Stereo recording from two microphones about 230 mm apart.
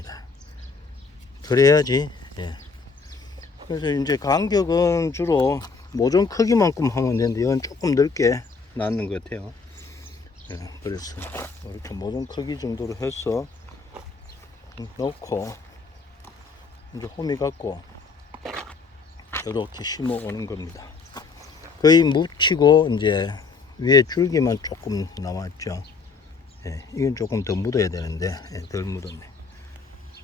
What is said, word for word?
그래야지. 예. 그래서 이제 간격은 주로 모종 크기만큼 하면 되는데 이건 조금 넓게 놨는 것 같아요. 예. 그래서 이렇게 모종 크기 정도로 해서 넣고 이제 호미 갖고 이렇게 심어 오는 겁니다. 거의 묻히고 이제 위에 줄기만 조금 남았죠. 예, 이건 조금 더 묻어야 되는데 예, 덜 묻었네.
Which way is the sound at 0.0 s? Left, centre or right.
Centre.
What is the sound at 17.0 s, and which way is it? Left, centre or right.
Speech, centre.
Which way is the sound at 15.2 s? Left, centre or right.
Centre.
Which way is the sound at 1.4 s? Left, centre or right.
Centre.